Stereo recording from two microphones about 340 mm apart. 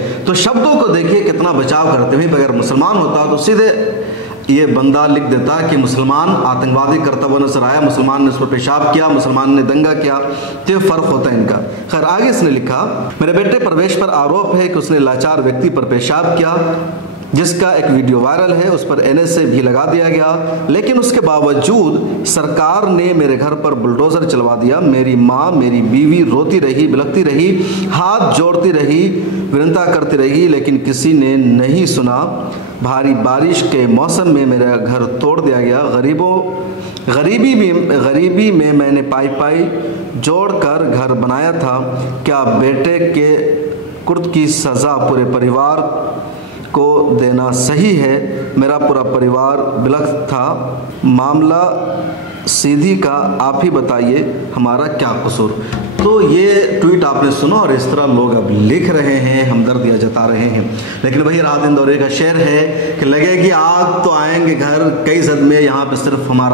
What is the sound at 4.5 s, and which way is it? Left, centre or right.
A man's voice, right.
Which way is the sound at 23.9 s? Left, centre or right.
Right.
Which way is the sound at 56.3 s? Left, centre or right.
Right.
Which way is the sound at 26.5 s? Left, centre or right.
Right.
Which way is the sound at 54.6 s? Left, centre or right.
Right.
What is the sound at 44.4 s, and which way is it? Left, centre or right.
A man's voice, right.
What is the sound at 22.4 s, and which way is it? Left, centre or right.
A man's voice, right.